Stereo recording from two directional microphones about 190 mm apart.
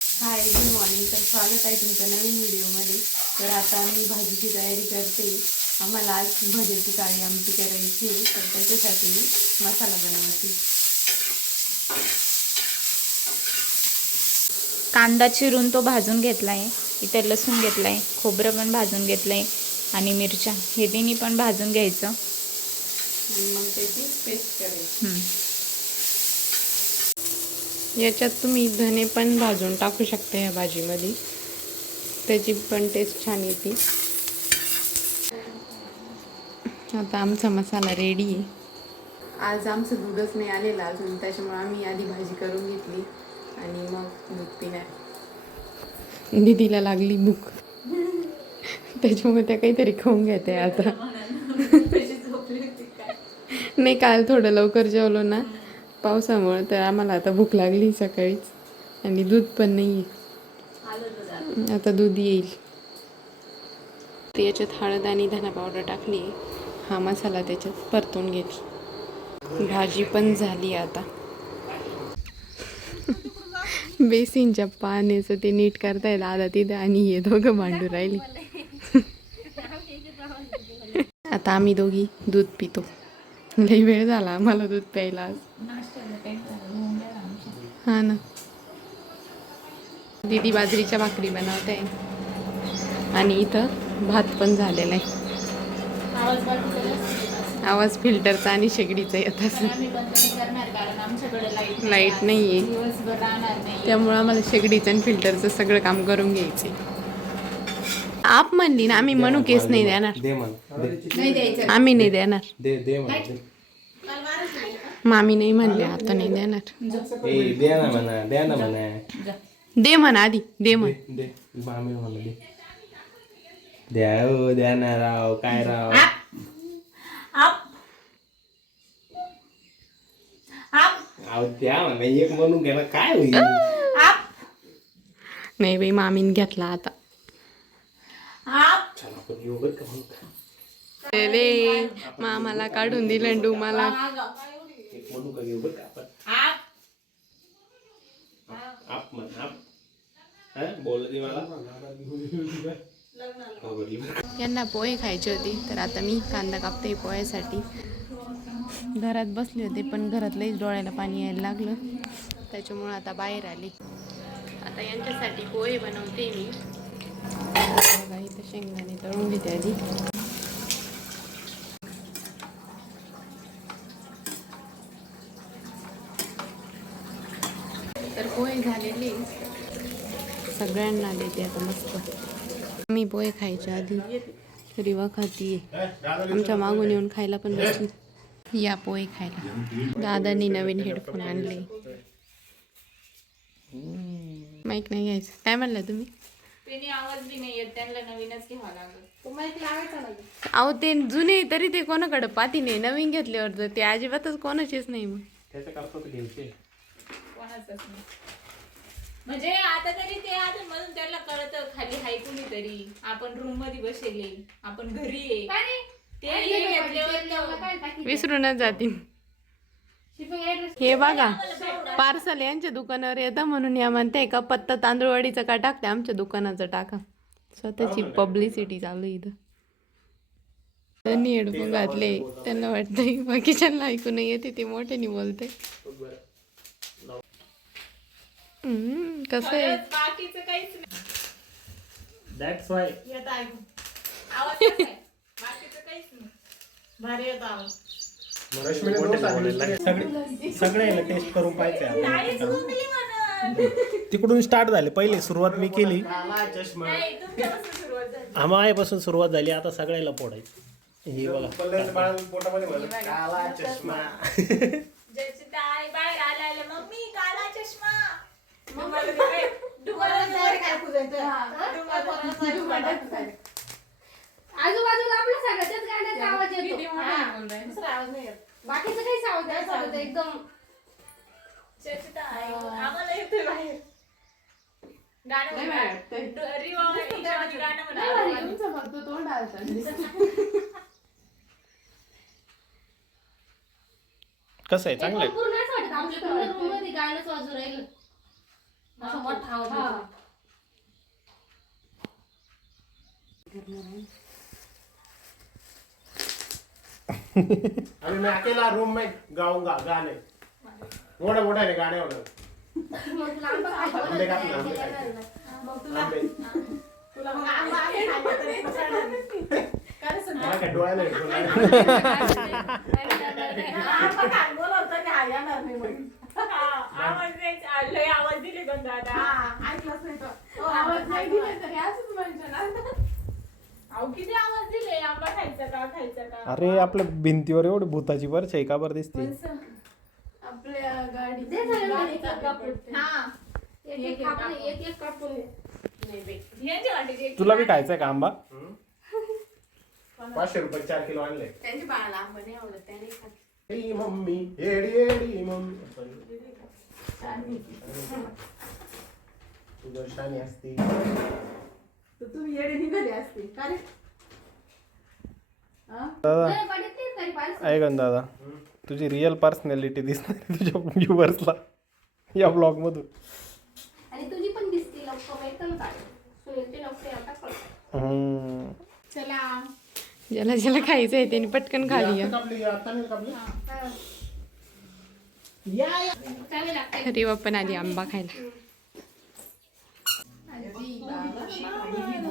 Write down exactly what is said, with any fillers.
Hi good morning. तर स्वागत आहे तुमचं नवीन व्हिडिओमध्ये. तर आता मी भाजीची तयारी करते. आम्हाला आज भज्याची काळी आमटी करायची आहे, तर त्याच्यासाठी मी मसाला बनवते. कांदा चिरून तो भाजून घेतला आहे. इथे लसूण घेतला आहे, खोबरं पण भाजून घेतलं आहे आणि मिरच्या हे तिन्ही पण भाजून घ्यायचं. मग त्याची पेस्ट करायची. याच्यात तुम्ही धने पण भाजून टाकू शकता या भाजीमध्ये, त्याची पण टेस्ट छान येते. आता आमचा मसाला रेडी आहे. आज आमचं दूधच नाही आलेलं अजून, त्याच्यामुळे आम्ही आधी भाजी करून घेतली आणि मग दूध पिणार. दीदीला लागली भूक, त्याच्यामुळे त्या काहीतरी खाऊन घेते आता. नाही, काल थोडं लवकर जेवलो ना पावसामुळे, तर आम्हाला आता भूक लागली सकाळीच आणि दूध पण नाही आहे. आता दूध येईल. याच्यात हळद आणि धना पावडर टाकली. हा मसाला त्याच्यात परतून घेतली. भाजी पण झाली. आता बेसिनच्या पाण्याचं ते नीट करताय दादा तिथे आणि हे दोघं मांडू राहिली. आता आम्ही दोघी दूध पितो. लई वेळ झाला आम्हाला दूध प्यायला आज. हा ना. दीदी बाजरीच्या भाकरी बनवत आहे आणि इथं भात पण झालेला आहे. आवाज फिल्टरचा आणि शेगडीचा येत असेल. लाईट नाही आहे, त्यामुळं आम्हाला शेगडीचं आणि फिल्टरचं सगळं काम करून घ्यायचे. आप म्हणली ना आम्ही म्हणू केस नाही देणार, आम्ही नाही देणार. मामी नाही म्हणले आता नाही देणार. दे म्हणा आधी, दे म्हण. द्या ना राव, काय राव. एक म्हणून घ्या काय होईल. नाही बाई, मामीन घेतला आता. रे मामाला काढून दिलं डुमाला. यांना पोहे खायचे होते, तर आता मी कांदा कापते पोह्यासाठी. घरात बसले होते पण घरातलंच डोळ्याला पाणी यायला लागलं, त्याच्यामुळे आता बाहेर आली. आता यांच्यासाठी पोहे बनवते मी. इथं शेंगदाणे तळून घेते आधी. तर पोहे झालेले सगळ्यांना देते आता मस्त. मी पोहे खायच्या आधी रिवा खातीये. आमच्या मागून येऊन खायला पण बसली. या पोहे खायला. दादानी नवीन हेडफोन आणले. माईक नाही घ्यायचं. काय म्हणलं तुम्ही? त्यांनी आवाज बी नाही येत, त्यांना नवीनच घ्यावा लागत. तो माईक लावायचा नाही. अहो ते जुने तरी ते कोणाकडे पाती नाही, नवीन घेतल्यावर तर ते अजिबातच कोणाचेच नाही. मग त्याच्या करता तर घ्यायचे कोणाचंच नाही. म्हणजे आता तरी ते आता म्हणून त्याला कळत खाली हाय कुणी तरी, आपण रूम मध्ये बसले, आपण घरी आहे, विसरूनच जातील. हे बघा पार्सल यांच्या दुकानावर येतं म्हणून या म्हणते का पत्ता तांदूळवाडीचं का टाकते, आमच्या दुकानाचं टाका. स्वतःची पब्लिसिटी चालू इथं. त्यांनी हेडफोन घातले, त्यांना वाटतं बाकीच्यांना ऐकू नाही येते, ते मोठ्याने बोलते. हम्म कसं आहे बाकीचं काहीच नाही. दॅट्स व्हाय येत ऐकू आवाज कसा आहे, बाकीचं काहीच नाही, भारी येत आवाज. सगळे टेस्ट करून पाहिजे. तिकडून स्टार्ट झाले. पहिले सुरुवात मी केली, आम्हापासून सुरुवात झाली, आता सगळ्याला पोडायचं. हे बघा आजूबाजूला आपल्या सगळ्याच्याच गाण्याचा आवाज येतो, दुसरा आवाज नाही येत. बाकीचं काहीच आवाज नाही, एकदम आम्हाला येतोय बाहेर गाणं फक्त तोंड आलं. कसं आहे चांगलं पूर्ण असं वाटतं आमच्या रूम मध्ये गाणंच वाजू राहिलं, असं मोठा आवाज. अभी मैं अकेला रूम में गाऊंगा गाने, मोठा मोठा रे गाणे होणार. आवाज दिले पण दादा ऐकलंच नाही, तो आवाज नाही दिले तरी असंच म्हणतो. किती आवाज दिले, आंबा खायचा का खायचा का. अरे आपल्या भिंतीवर एवढी भूताची वरच आहे का बरं दिसते आपल्या गाडी. तुला बी खायचंय का आंबा? पाचशे रुपये चार किलो आणले. त्यांची बाळाला आंबा नाही आवडत, त्याने खात. मम्मी एडी एडी मम्मी तुझं शानी असती तर तुम्ही येडे निघाले असते का रे? ऐक ना दादा, तुझी रिअल पर्सनॅलिटी दिसणार तुझ्या व्ह्यूअर्सला या ब्लॉग मधून. आणि तुझी पण दिसते लवकर एकदम काय सोयीचे लवकर आता कळतं. हम्म चला ज्याला ज्याला खायचं आहे त्याने पटकन खाली या. रिवा पण आली आंबा खायला.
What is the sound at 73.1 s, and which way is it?
Speech, centre (ahead or behind).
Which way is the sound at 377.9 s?
5° left (ahead or behind).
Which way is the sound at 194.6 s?
5° left (ahead or behind).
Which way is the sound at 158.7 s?
5° right (ahead or behind).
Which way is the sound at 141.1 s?
Centre (ahead or behind).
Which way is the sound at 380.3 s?
Centre (ahead or behind).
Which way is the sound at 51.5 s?
5° right (ahead or behind).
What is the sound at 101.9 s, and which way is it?
A woman's voice, 5° left (ahead or behind).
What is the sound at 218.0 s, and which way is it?
A woman's voice, 5° left (ahead or behind).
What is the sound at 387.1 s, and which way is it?
A woman's voice, centre (ahead or behind).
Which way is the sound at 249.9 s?
35° right (ahead or behind).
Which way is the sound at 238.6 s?
5° right (ahead or behind).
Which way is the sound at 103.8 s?
25° left (ahead or behind).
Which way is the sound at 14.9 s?
5° right (ahead or behind).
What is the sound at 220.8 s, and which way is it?
A woman's voice, 15° right (ahead or behind).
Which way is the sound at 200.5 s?
15° left (ahead or behind).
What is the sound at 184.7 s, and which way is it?
Speech, 10° right (ahead or behind).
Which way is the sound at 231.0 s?
5° right (ahead or behind).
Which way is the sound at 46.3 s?
Centre (ahead or behind).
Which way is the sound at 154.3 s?
Centre (ahead or behind).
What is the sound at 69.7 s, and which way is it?
Speech, 5° left (ahead or behind).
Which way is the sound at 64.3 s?
5° left (ahead or behind).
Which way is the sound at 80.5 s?
5° right (ahead or behind).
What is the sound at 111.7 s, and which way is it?
A woman's voice, 5° left (ahead or behind).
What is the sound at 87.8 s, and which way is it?
Speech, centre (ahead or behind).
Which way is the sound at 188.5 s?
Centre (ahead or behind).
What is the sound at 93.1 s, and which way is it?
A woman's voice, 10° left (ahead or behind).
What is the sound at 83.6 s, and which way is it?
Speech, centre (ahead or behind).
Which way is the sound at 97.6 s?
10° left (ahead or behind).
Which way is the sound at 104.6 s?
15° left (ahead or behind).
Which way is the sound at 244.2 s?
30° right (ahead or behind).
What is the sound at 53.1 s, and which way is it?
A woman's voice, 5° right (ahead or behind).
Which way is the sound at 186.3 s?
10° right (ahead or behind).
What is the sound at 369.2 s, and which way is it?
A woman's voice, centre (ahead or behind).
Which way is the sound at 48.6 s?
Centre (ahead or behind).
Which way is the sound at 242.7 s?
15° right (ahead or behind).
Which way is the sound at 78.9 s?
Centre (ahead or behind).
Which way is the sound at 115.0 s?
5° left (ahead or behind).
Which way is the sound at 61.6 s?
5° right (ahead or behind).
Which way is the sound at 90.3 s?
Centre (ahead or behind).